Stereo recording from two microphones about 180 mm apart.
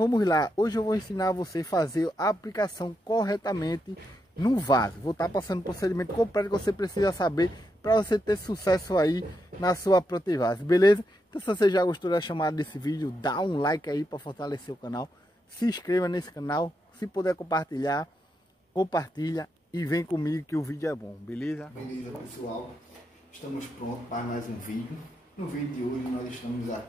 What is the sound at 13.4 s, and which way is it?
Speech, 25° left (ahead or behind).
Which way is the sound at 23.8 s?
50° left (ahead or behind).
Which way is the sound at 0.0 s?
20° left (ahead or behind).